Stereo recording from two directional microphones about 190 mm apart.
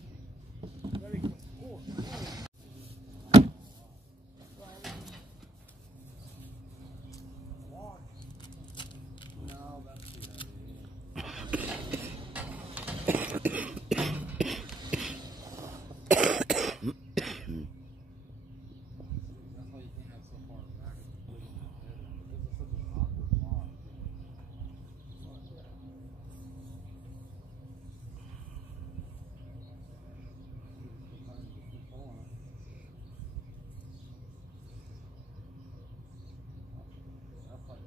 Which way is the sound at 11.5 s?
10° right (ahead or behind).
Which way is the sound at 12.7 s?
10° right (ahead or behind).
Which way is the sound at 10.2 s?
25° left (ahead or behind).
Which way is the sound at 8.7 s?
25° left (ahead or behind).